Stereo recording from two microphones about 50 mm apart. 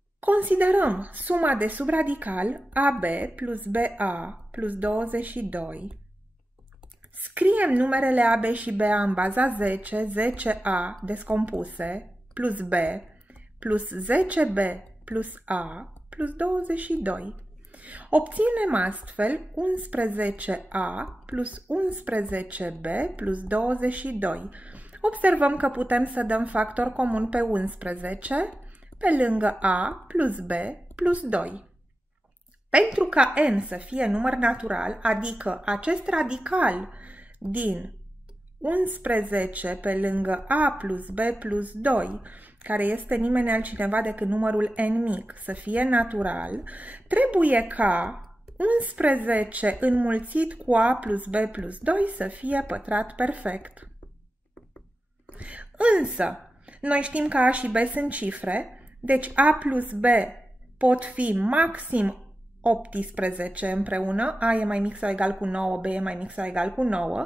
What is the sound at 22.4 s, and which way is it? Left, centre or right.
A woman's voice, right.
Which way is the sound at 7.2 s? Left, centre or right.
Right.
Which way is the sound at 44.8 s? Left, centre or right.
Right.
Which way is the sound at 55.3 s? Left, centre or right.
Right.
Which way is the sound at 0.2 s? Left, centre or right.
Right.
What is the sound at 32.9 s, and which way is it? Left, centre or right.
A woman's voice, right.